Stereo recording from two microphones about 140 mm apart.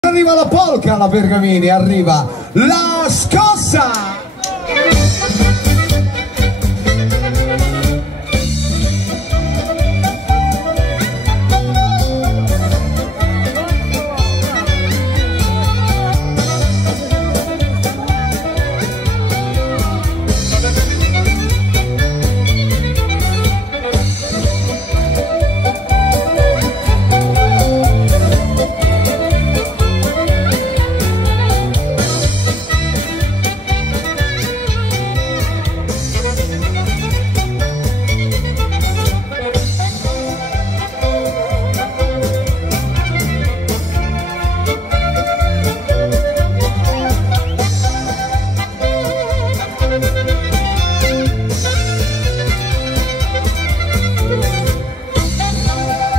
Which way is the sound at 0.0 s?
50° left (ahead or behind).